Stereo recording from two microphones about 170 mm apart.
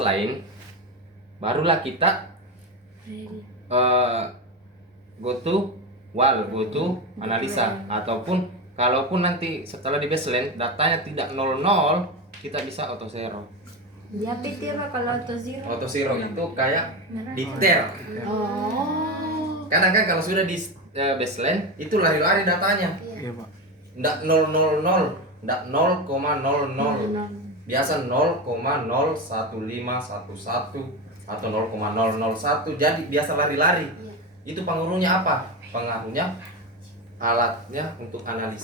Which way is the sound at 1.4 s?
35° right (ahead or behind).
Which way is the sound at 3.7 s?
40° right (ahead or behind).